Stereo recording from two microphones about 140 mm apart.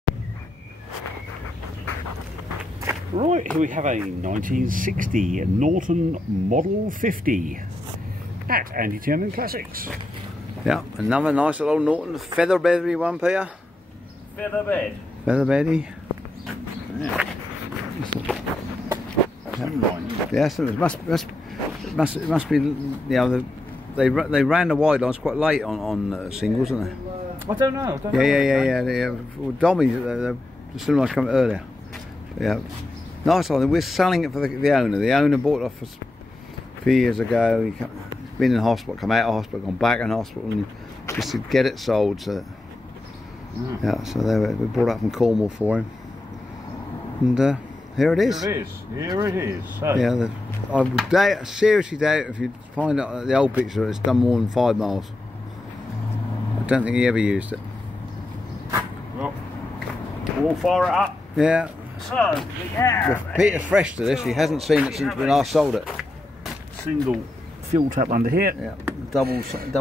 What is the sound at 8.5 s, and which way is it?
Speech, 90° right.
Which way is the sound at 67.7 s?
70° right (ahead or behind).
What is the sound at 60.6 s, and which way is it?
Speech, centre (ahead or behind).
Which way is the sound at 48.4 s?
20° right (ahead or behind).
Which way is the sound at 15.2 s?
5° right (ahead or behind).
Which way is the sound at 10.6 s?
5° right (ahead or behind).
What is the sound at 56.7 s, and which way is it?
Speech, 5° right (ahead or behind).